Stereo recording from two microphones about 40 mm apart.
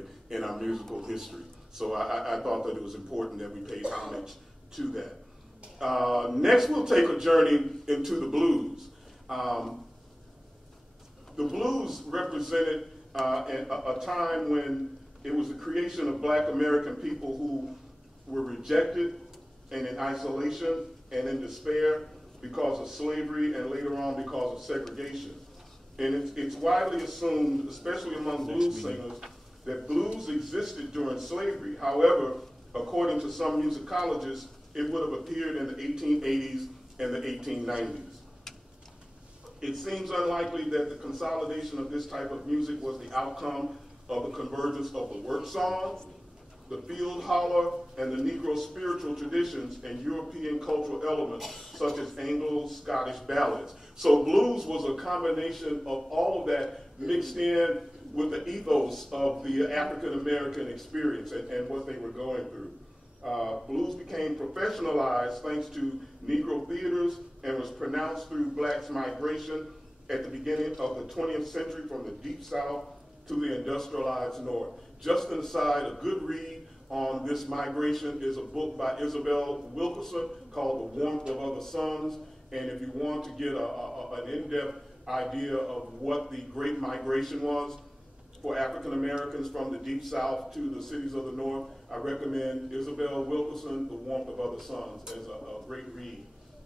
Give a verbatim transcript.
in our musical history. So I, I thought that it was important that we paid homage to that. Uh, next, we'll take a journey into the blues. Um, the blues represented uh, a, a time when it was the creation of Black American people who were rejected and in isolation and in despair because of slavery and later on because of segregation. And it's, it's widely assumed, especially among blues singers, that blues existed during slavery. However, according to some musicologists, it would have appeared in the eighteen eighties and the eighteen nineties. It seems unlikely that the consolidation of this type of music was the outcome of the convergence of the work song, the field holler, and the Negro spiritual traditions and European cultural elements such as Anglo-Scottish ballads. So blues was a combination of all of that mixed in with the ethos of the African-American experience and, and what they were going through. Uh, blues became professionalized thanks to Negro theaters and was pronounced through Blacks' migration at the beginning of the twentieth century from the Deep South to the industrialized North. Just an aside, a good read on this migration is a book by Isabel Wilkerson called The Warmth of Other Suns. And if you want to get a, a, an in-depth idea of what the Great Migration was for African Americans from the Deep South to the cities of the North, I recommend Isabel Wilkerson, The Warmth of Other Suns, as a, a great read.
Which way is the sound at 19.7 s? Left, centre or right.
Centre.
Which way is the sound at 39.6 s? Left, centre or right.
Centre.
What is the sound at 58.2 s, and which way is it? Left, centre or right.
A man's voice, centre.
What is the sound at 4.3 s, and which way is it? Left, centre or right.
A man's voice, centre.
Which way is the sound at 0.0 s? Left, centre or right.
Centre.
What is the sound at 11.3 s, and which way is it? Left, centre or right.
A man's voice, centre.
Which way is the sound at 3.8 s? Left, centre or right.
Centre.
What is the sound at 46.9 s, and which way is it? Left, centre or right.
A man's voice, centre.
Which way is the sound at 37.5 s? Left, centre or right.
Centre.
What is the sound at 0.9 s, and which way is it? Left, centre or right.
A man's voice, centre.